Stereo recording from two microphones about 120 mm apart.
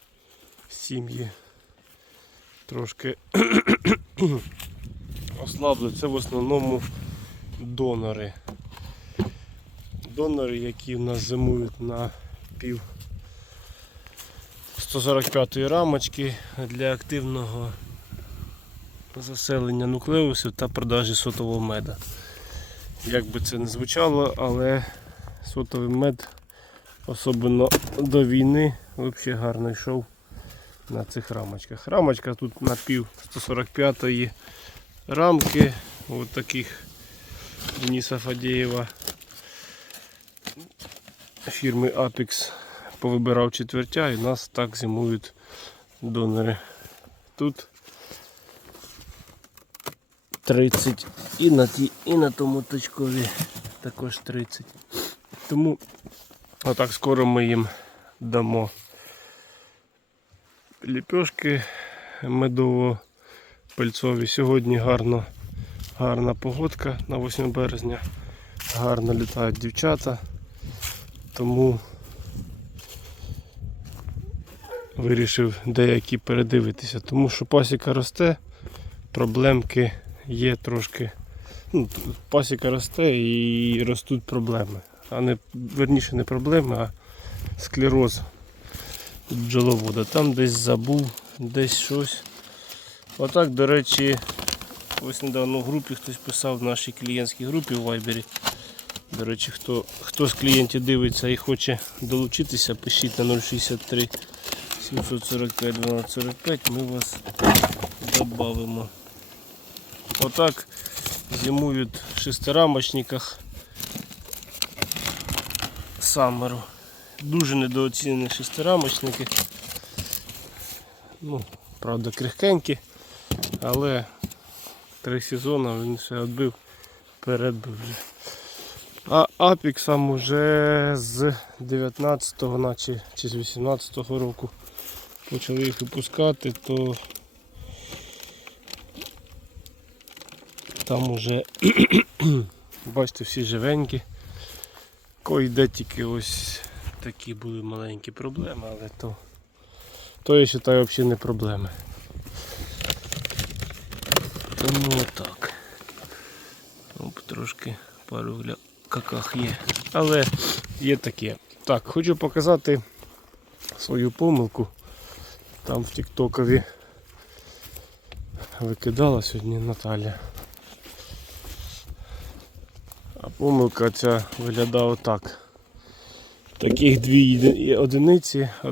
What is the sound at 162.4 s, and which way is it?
Speech, 25° right (ahead or behind).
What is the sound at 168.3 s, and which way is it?
Speech, 30° right (ahead or behind).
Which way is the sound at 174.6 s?
15° right (ahead or behind).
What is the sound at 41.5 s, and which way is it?
Speech, 20° right (ahead or behind).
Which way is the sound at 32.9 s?
15° left (ahead or behind).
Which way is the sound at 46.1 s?
20° right (ahead or behind).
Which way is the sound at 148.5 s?
20° right (ahead or behind).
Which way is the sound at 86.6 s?
10° right (ahead or behind).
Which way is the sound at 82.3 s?
40° right (ahead or behind).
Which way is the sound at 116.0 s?
15° left (ahead or behind).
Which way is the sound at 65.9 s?
20° right (ahead or behind).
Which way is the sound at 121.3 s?
35° right (ahead or behind).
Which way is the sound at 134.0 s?
45° right (ahead or behind).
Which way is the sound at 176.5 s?
60° right (ahead or behind).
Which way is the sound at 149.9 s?
50° right (ahead or behind).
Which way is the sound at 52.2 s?
15° left (ahead or behind).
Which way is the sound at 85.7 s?
25° right (ahead or behind).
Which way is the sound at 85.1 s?
15° right (ahead or behind).